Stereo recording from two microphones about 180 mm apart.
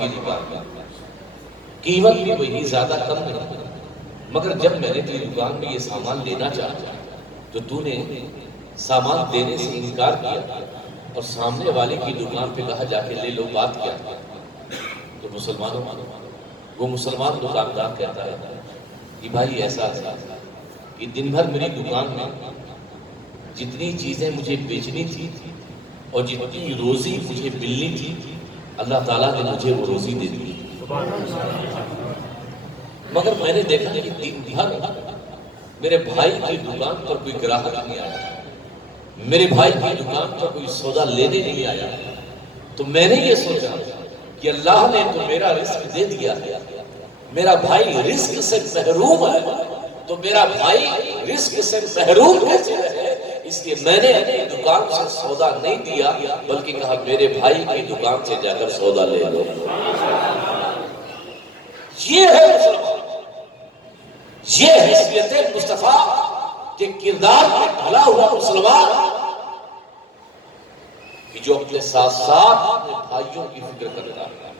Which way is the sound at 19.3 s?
35° right (ahead or behind).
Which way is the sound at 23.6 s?
35° right (ahead or behind).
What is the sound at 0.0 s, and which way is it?
A man's voice, 35° right (ahead or behind).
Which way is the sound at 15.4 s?
35° right (ahead or behind).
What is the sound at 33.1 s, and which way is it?
A man's voice, 35° right (ahead or behind).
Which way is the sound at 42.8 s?
35° right (ahead or behind).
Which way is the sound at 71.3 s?
35° right (ahead or behind).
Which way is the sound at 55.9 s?
35° right (ahead or behind).